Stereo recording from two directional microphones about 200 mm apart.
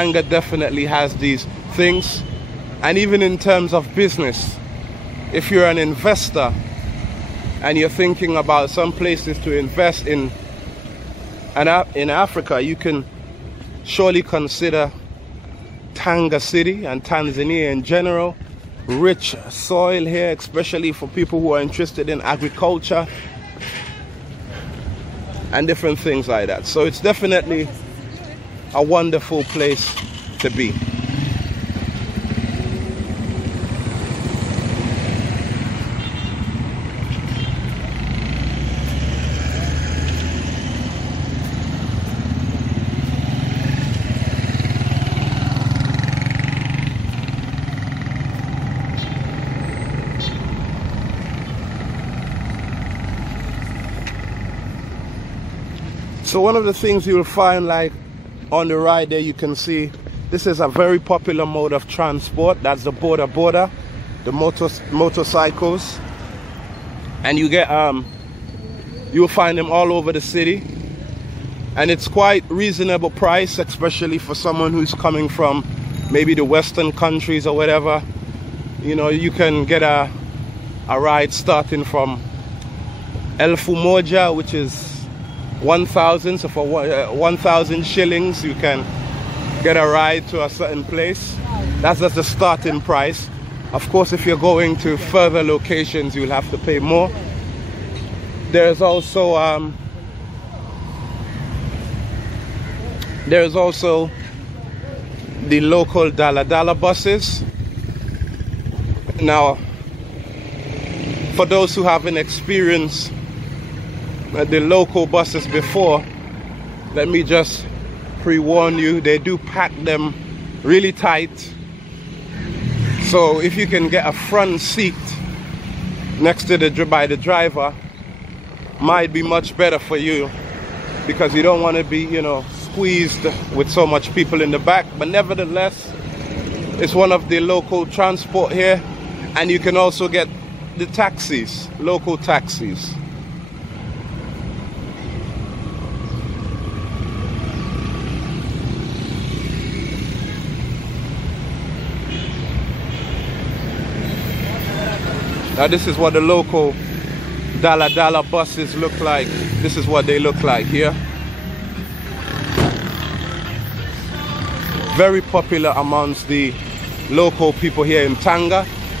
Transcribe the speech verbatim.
Manga definitely has these things. And even in terms of business, if you're an investor and you're thinking about some places to invest in, and in Africa, you can surely consider Tanga City and Tanzania in general. Rich soil here, especially for people who are interested in agriculture and different things like that. So it's definitely a wonderful place to be. So one of the things you'll find, like on the right there, you can see this is a very popular mode of transport. That's the border border, the motor motorcycles, and you get um you'll find them all over the city, and it's quite reasonable price, especially for someone who's coming from maybe the Western countries or whatever. You know, you can get a a ride starting from Elfu Moja, which is one thousand, so for one thousand shillings you can get a ride to a certain place. That's just the starting price. Of course, if you're going to further locations, you'll have to pay more. There's also um, there's also the local Dala Dala buses. Now, for those who haven't experienced the local buses before, let me just pre-warn you, they do pack them really tight. So if you can get a front seat next to the by the driver, might be much better for you, because you don't want to be, you know, squeezed with so much people in the back. But nevertheless, it's one of the local transport here, and you can also get the taxis, local taxis. Now this is what the local Dala Dala buses look like. This is what they look like here. Very popular amongst the local people here in Tanga.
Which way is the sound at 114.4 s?
5° right (ahead or behind).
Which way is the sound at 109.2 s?
5° right (ahead or behind).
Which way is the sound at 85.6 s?
5° right (ahead or behind).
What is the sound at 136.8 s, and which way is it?
Speech, 5° right (ahead or behind).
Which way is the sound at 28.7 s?
5° left (ahead or behind).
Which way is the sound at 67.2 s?
Centre (ahead or behind).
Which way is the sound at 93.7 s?
5° left (ahead or behind).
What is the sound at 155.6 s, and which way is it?
Speech, 5° right (ahead or behind).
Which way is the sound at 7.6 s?
10° right (ahead or behind).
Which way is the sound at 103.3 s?
5° right (ahead or behind).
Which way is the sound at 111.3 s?
Centre (ahead or behind).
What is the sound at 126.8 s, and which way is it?
Speech, 5° left (ahead or behind).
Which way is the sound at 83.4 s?
Centre (ahead or behind).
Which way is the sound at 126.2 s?
Centre (ahead or behind).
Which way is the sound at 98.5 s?
10° left (ahead or behind).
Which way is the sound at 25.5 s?
15° right (ahead or behind).